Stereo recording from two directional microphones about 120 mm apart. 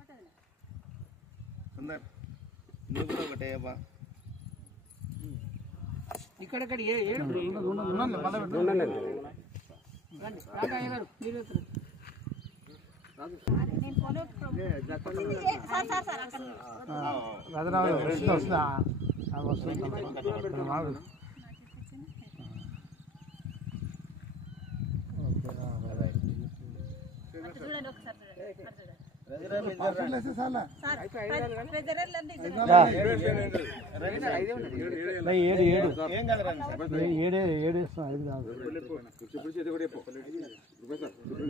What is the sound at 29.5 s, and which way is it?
Speech, 30° right (ahead or behind).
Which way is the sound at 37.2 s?
45° right (ahead or behind).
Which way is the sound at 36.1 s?
30° right (ahead or behind).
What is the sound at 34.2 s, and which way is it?
Speech, 15° right (ahead or behind).